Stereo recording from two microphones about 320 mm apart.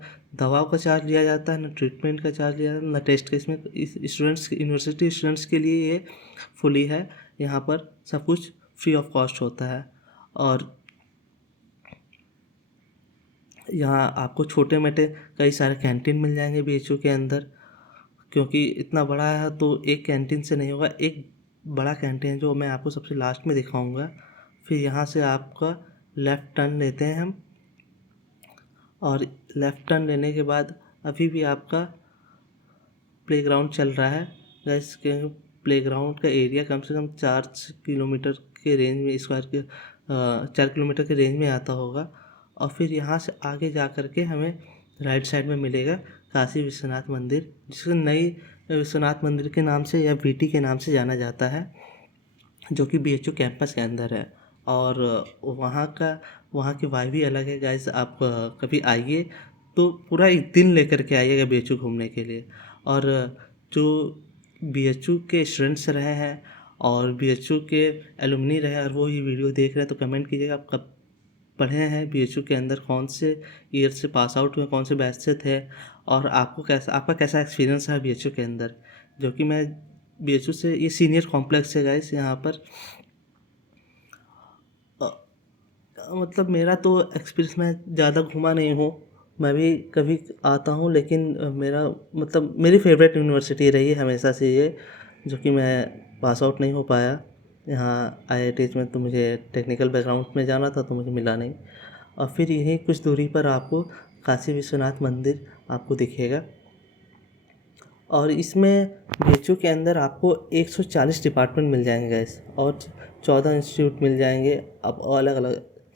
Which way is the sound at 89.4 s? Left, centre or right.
Left.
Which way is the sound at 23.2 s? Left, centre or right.
Left.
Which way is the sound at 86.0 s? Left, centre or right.
Left.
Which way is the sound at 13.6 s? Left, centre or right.
Left.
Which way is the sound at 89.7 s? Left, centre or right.
Left.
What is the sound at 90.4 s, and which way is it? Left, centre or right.
Speech, left.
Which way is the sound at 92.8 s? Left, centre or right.
Left.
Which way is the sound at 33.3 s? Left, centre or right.
Left.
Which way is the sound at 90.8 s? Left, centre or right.
Left.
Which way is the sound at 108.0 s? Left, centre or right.
Left.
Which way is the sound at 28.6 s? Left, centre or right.
Left.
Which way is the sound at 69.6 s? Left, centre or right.
Left.